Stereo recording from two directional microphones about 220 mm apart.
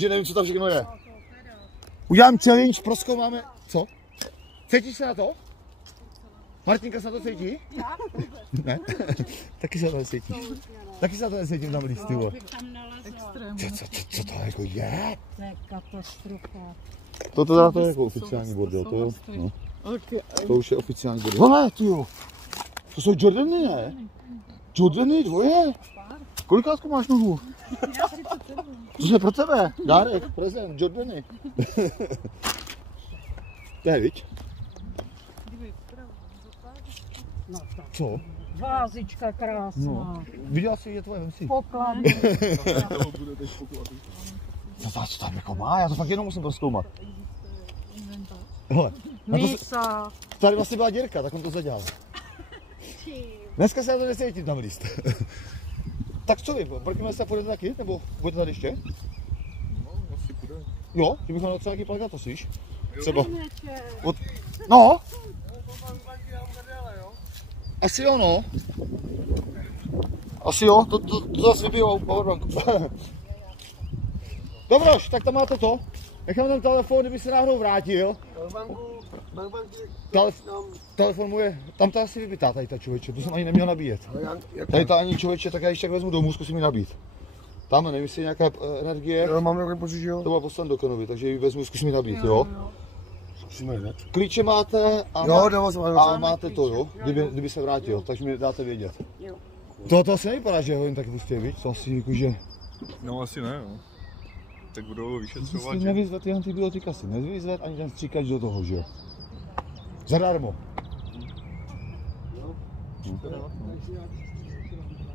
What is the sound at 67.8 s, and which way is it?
Speech, 50° right (ahead or behind).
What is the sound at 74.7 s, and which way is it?
Speech, 35° left (ahead or behind).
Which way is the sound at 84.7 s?
30° left (ahead or behind).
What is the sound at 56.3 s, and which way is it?
Speech, 35° left (ahead or behind).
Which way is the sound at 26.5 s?
15° right (ahead or behind).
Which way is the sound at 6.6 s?
50° left (ahead or behind).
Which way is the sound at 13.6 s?
45° left (ahead or behind).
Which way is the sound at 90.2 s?
35° left (ahead or behind).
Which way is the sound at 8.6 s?
50° left (ahead or behind).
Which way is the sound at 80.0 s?
40° left (ahead or behind).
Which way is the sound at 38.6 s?
5° left (ahead or behind).